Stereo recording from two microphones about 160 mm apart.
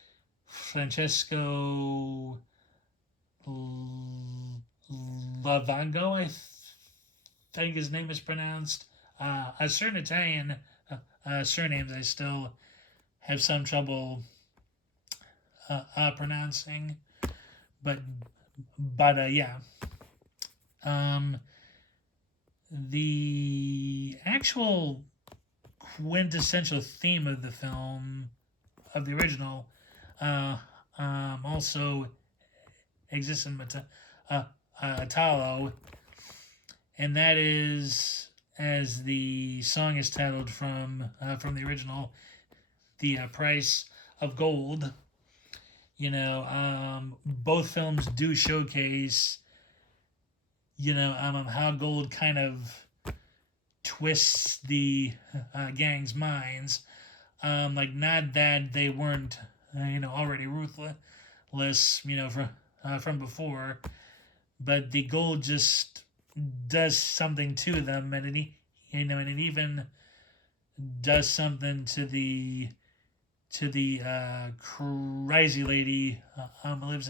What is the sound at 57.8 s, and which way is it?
Speech, 15° left (ahead or behind).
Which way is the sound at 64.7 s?
15° left (ahead or behind).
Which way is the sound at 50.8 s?
15° left (ahead or behind).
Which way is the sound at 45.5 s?
15° left (ahead or behind).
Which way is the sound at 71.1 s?
15° left (ahead or behind).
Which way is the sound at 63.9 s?
15° left (ahead or behind).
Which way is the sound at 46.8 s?
20° left (ahead or behind).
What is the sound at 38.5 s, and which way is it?
Speech, 15° left (ahead or behind).